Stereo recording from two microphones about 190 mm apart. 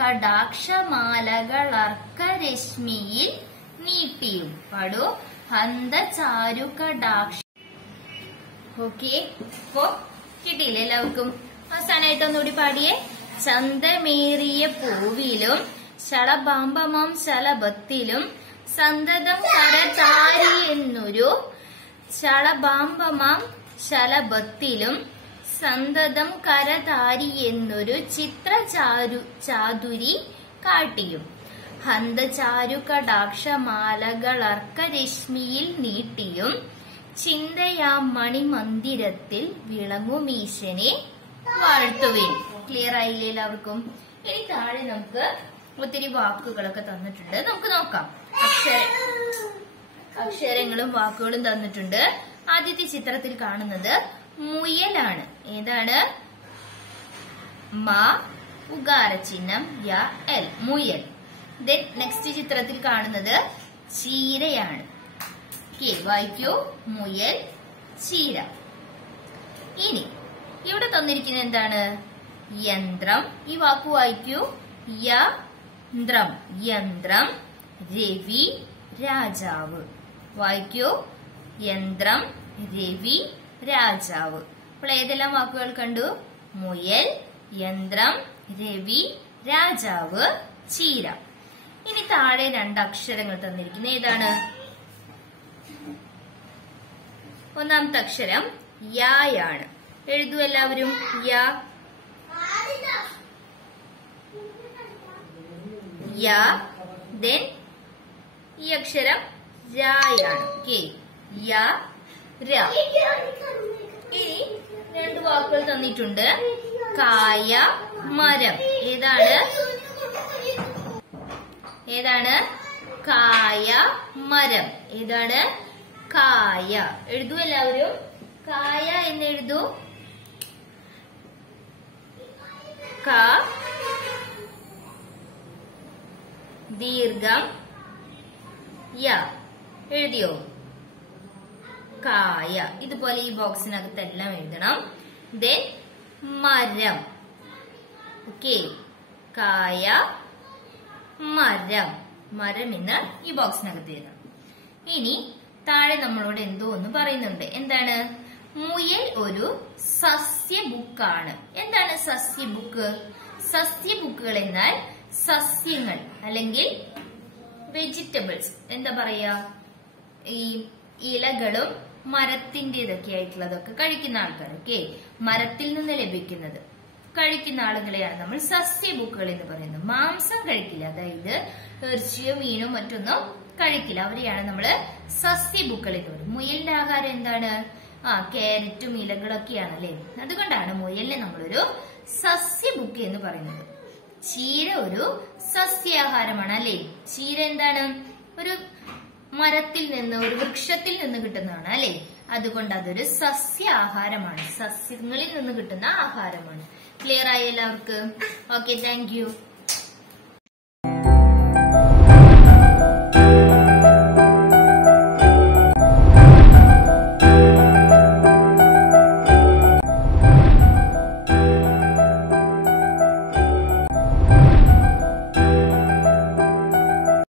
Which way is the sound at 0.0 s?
60° left (ahead or behind).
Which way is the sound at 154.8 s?
60° left (ahead or behind).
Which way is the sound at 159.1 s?
60° left (ahead or behind).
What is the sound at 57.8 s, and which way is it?
A woman's voice, 65° left (ahead or behind).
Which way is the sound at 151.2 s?
65° left (ahead or behind).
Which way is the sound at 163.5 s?
60° left (ahead or behind).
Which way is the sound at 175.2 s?
60° left (ahead or behind).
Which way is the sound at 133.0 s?
65° left (ahead or behind).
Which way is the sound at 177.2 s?
60° left (ahead or behind).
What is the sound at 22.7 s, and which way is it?
A woman's voice, 65° left (ahead or behind).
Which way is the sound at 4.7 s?
60° left (ahead or behind).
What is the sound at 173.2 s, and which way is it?
A woman's voice, 60° left (ahead or behind).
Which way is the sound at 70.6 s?
65° left (ahead or behind).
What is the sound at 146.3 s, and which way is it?
A woman's voice, 65° left (ahead or behind).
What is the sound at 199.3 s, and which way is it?
A woman's voice, 60° left (ahead or behind).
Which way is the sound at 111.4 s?
65° left (ahead or behind).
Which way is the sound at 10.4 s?
65° left (ahead or behind).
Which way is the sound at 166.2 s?
60° left (ahead or behind).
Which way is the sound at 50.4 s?
65° left (ahead or behind).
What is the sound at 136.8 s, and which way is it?
A woman's voice, 65° left (ahead or behind).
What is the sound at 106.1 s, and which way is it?
A woman's voice, 65° left (ahead or behind).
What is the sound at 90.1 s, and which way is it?
A woman's voice, 65° left (ahead or behind).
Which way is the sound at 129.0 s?
65° left (ahead or behind).